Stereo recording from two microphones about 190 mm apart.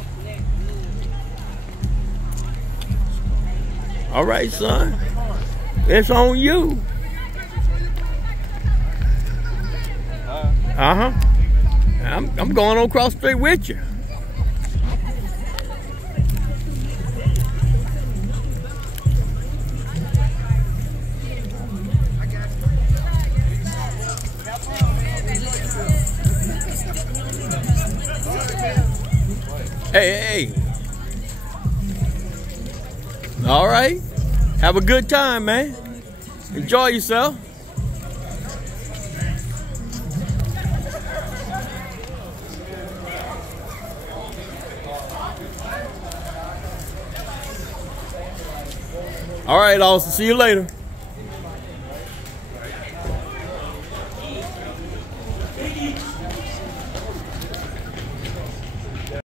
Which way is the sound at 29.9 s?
10° right (ahead or behind).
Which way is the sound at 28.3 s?
55° right (ahead or behind).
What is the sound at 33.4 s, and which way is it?
Speech, centre (ahead or behind).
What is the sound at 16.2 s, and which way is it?
Music, 40° left (ahead or behind).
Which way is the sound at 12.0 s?
5° right (ahead or behind).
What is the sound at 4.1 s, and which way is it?
Speech, 10° right (ahead or behind).